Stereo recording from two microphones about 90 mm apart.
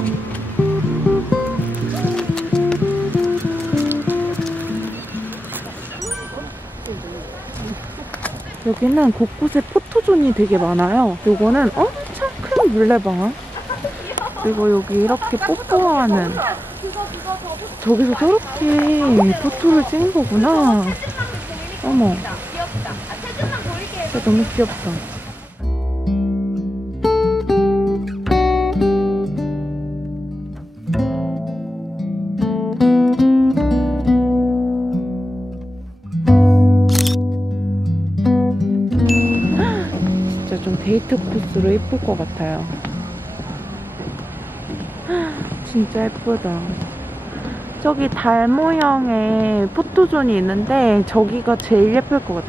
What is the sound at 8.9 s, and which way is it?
Speech, 15° right (ahead or behind).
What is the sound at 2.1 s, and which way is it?
Music, 10° left (ahead or behind).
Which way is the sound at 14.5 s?
20° right (ahead or behind).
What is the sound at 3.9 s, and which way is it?
Music, 20° right (ahead or behind).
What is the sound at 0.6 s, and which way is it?
Music, 20° right (ahead or behind).